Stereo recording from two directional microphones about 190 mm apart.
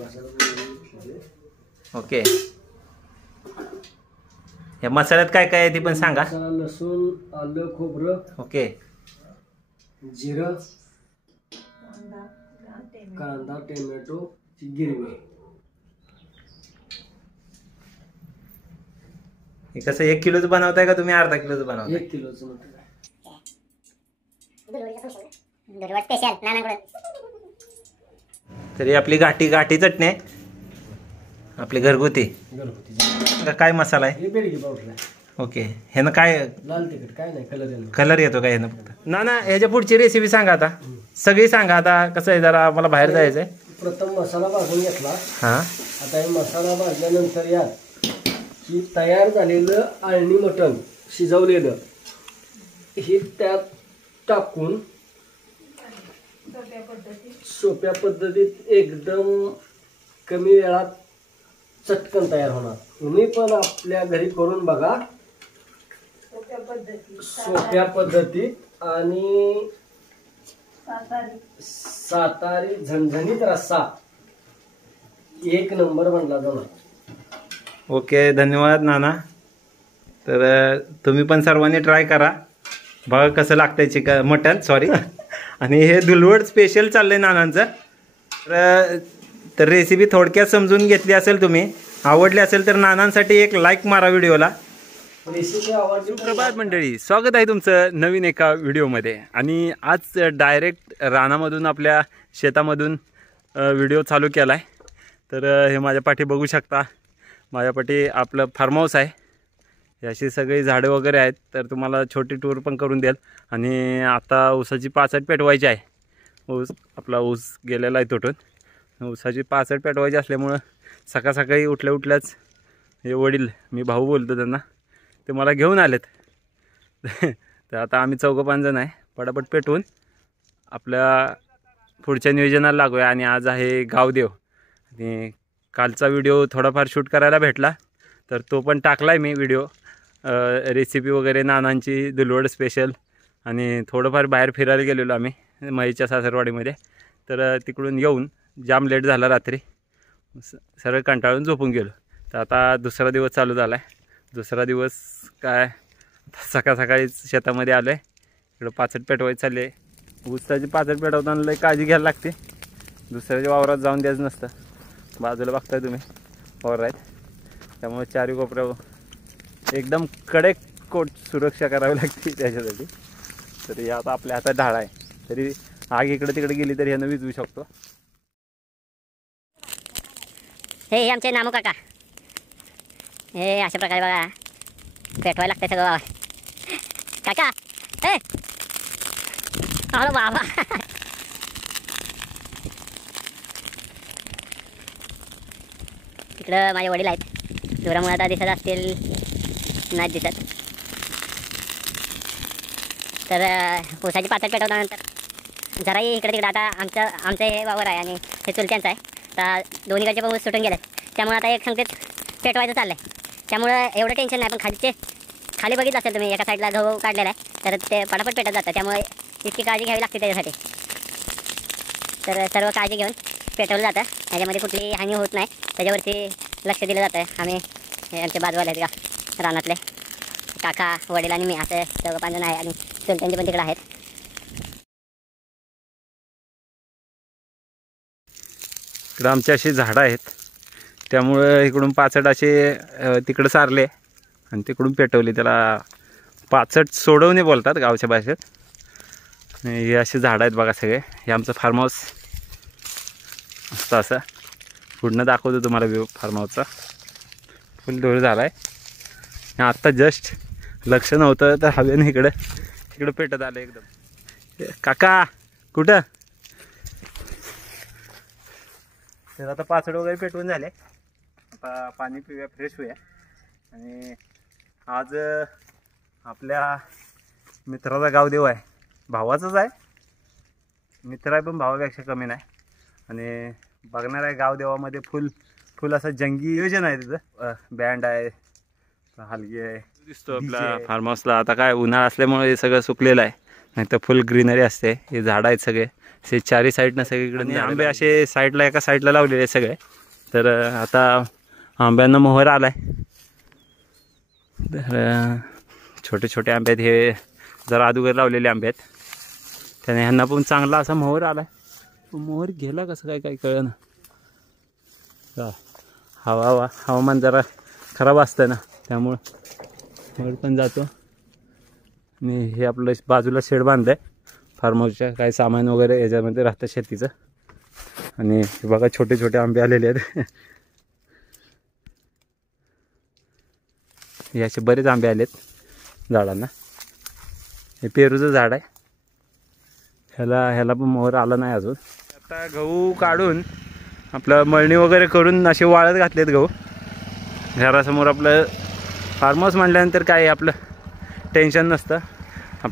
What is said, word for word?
Okay. या मसाल्यात काय काय आहे ते पण सांगा. लसूण, आलं, खोबरं. ओके. जिरं, कांदा, टोमॅटो ची गिरवी. हे कसं एक किलोचं बनवताय का तुम्ही अर्धा किलोचं बनवताय? एक किलोचं बनवताय. स्पेशल नानाकडे. तरी आपली घाटी घाटी चटणी आपली घरगुती घरगुती काय मसाला आहे? बेडगी पावडर आहे. ओके. ह्यानं काय? लाल तिखट. काय नाही, कलर येतो. कलर येतो काय ह्यानं फक्त? ना ना ह्याच्या पुढची रेसिपी सांगा आता. सगळी सांगा आता. कसं आहे जरा मला बाहेर जायचंय. प्रथम मसाला भाजून घेतला. हा. आता हे मसाला भाजल्यानंतर यात ही तयार झालेलं आळणी मटण शिजवलेलं हे त्यात टाकून सोप्या पद्धतीत एकदम कमी वेळात चटकन तयार होणार. तुम्ही पण आपल्या घरी करून बघा सोप्या पद्धतीत. आणि सातारी झणझणीत रस्सा एक नंबर बनला जाणार. ओके. धन्यवाद नाना. तर तुम्ही पण सर्वांनी ट्राय करा बघा कसं लागतंय चिकन मटन सॉरी. आणि हे धुलवड स्पेशल चाललंय नानांचं. तर तर रेसिपी थोडक्यात समजून घेतली असेल तुम्ही, आवडली असेल तर नानांसाठी एक लाईक मारा व्हिडिओला. सुप्रभात मंडळी, स्वागत आहे तुमचं नवीन एका व्हिडिओमध्ये. आणि आज डायरेक्ट रानामधून आपल्या शेतामधून व्हिडिओ चालू केला आहे. तर हे माझ्या पाठी बघू शकता. माझ्या पाठी आपलं फार्म हाऊस आहे. अशी सगळी झाडं वगैरे आहेत. तर तुम्हाला छोटी टूर पण करून द्याल. आणि आता ऊसाची पाचट पेटवायची आहे. ऊस आपला ऊस गेलेला आहे तुटून. ऊसाची पाचट पेटवायची असल्यामुळं सकाळ सकाळी उठल्या उठल्याच हे वडील, मी भाऊ बोलतो त्यांना, ते मला घेऊन आलेत. तर आता आम्ही चौघं पाच जण आहे. पटापट पेटवून आपल्या पुढच्या नियोजनाला लागूया. आणि आज आहे गावदेव. आणि कालचा व्हिडिओ थोडाफार शूट करायला भेटला तर तो पण टाकला आहे मी व्हिडिओ. रेसिपी वगैरे नानांची धुलवड स्पेशल. आणि थोडंफार बाहेर फिरायला गेलेलो आम्ही महेशच्या सासरवाडीमध्ये. तर तिकडून येऊन जाम लेट झाला रात्री, सरळ कंटाळून झोपून गेलो. तर आता दुसरा दिवस चालू झाला आहे. दुसरा दिवस काय सकाळ सकाळीच शेतामध्ये आलो आहे. इकडं पाचट पेटवायचं चालले. ऊसाची पाचट पेटवताना लई काळजी घ्यायला लागते. दुसऱ्याच्या वावरात जाऊन द्यायचं नसतं. बाजूला बघताय तुम्ही वावर आहेत, त्यामुळे चारी कोपऱ्यावर एकदम कडक कोट सुरक्षा करावी लागते त्याच्यासाठी. तरी आता आपल्या हातात ढाळ आहे, तरी आग इकडे तिकडे गेली तरी ह्यानं विझवू शकतो. हे आमचे नामू काका, हे अशा प्रकारे बघा पेटवायला लागते सगळं काका. ए अरे बाबा तिकडं माझे वडील आहेत, जोरामुळे आता दिसत असतील नाही दिसत. तर ऊसाची पातळ पेटवल्यानंतर जराही इकडे तिकडं आता आमचं आमचं हे वावर आहे आणि हे चुलत्यांचं आहे. तर दोन्हीकडचे पण ऊस सुटून गेले, त्यामुळे आता एक संगतीत पेटवायचं चाललं आहे. त्यामुळं एवढं टेन्शन नाही. पण खालीचे खाली बघितलं असेल तुम्ही, एका साईडला गहू काढलेला आहे, तर ते पटापट पेटत जातं. त्यामुळे इतकी काळजी घ्यावी लागते त्याच्यासाठी. तर सर्व काळजी घेऊन पेटवलं जातं, ह्याच्यामध्ये कुठलीही हानी होत नाही, त्याच्यावरती लक्ष दिलं जातं. आम्ही हे आमचे बाजूवाले आहेत का रानातले काका, वडील आणि मी असं सगळं पाच जण आहे आणि चुलत्यांचे पण तिकडे आहेत. इकडं आमची अशी झाडं आहेत, त्यामुळं इकडून पाचट असे तिकडं सारले आणि तिकडून पेटवले. त्याला पाचट सोडवणे बोलतात गावच्या भाषेत. हे असे झाडं आहेत बघा सगळे. हे आमचं फार्म हाऊस असतं. असं पुढनं दाखवतो तुम्हाला व्ह्यू फार्म हाऊसचा. फुल डोर झाला आहे. आत्ता जस्ट लक्ष नव्हतं तर हवेनं इकडं इकडं पेटत आलं एकदम. काका कुठं? तर आता पाचड वगैरे पेटवून झाले. आता पाणी पिऊया, फ्रेश होऊया. आणि आज आपल्या मित्राचा गावदेव आहे, भावाचाच आहे. मित्र आहे पण भावापेक्षा कमी नाही. आणि बघणार आहे गावदेवामध्ये फुल फुल असं जंगी नियोजन आहे. तिथं बँड आहे, हलगी आहे दिसतो आपल्या फार्म हाऊसला. आता काय उन्हाळा असल्यामुळे हे सगळं सुकलेलं आहे, नाही तर फुल ग्रीनरी असते. हे झाडं आहेत सगळे, हे चारी साईडनं सगळीकडे आंबे असे साईडला एका साईडला लावलेले सगळे. तर आता आंब्यांना मोहर आला आहे. तर छोटे छोटे आंबे आहेत, हे जरा अगोदर लावलेले आंबे आहेत, त्याने ह्यांना पण चांगला असा मोहर आला आहे. मोहर गेला कसं काय काय कळलं ना. हवा हवा हवामान जरा खराब असतं ना, त्यामुळं मोहर पण जातो. आणि हे आपलं बाजूला शेड बांधलं आहे फार्म हाऊसच्या, काही सामान वगैरे याच्यामध्ये राहतं शेतीचं. आणि हे बघा छोटे छोटे आंबे आलेले आहेत. हे असे बरेच आंबे आलेत झाडांना. हे पेरूचं झाड आहे, ह्याला ह्याला पण मोहर आला नाही अजून. आता गहू काढून आपलं मळणी वगैरे करून असे वाळत घातलेत गहू. घरासमोर आपलं फार्म हाऊस म्हटल्यानंतर काय आपलं टेन्शन नसतं.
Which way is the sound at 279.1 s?
Centre (ahead or behind).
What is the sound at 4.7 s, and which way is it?
A man's voice, 5° left (ahead or behind).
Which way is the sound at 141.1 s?
5° right (ahead or behind).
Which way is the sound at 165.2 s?
Centre (ahead or behind).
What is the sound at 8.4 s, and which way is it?
A man's voice, 5° left (ahead or behind).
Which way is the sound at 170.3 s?
5° left (ahead or behind).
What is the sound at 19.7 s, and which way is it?
A man's voice, 10° left (ahead or behind).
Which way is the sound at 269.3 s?
10° right (ahead or behind).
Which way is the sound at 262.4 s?
Centre (ahead or behind).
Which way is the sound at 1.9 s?
Centre (ahead or behind).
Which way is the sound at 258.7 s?
Centre (ahead or behind).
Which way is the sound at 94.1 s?
5° left (ahead or behind).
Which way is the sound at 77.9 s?
5° left (ahead or behind).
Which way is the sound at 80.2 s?
5° left (ahead or behind).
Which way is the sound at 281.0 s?
5° left (ahead or behind).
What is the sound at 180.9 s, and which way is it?
Speech, 5° left (ahead or behind).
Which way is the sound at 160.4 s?
5° left (ahead or behind).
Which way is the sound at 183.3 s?
5° left (ahead or behind).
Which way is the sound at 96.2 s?
5° right (ahead or behind).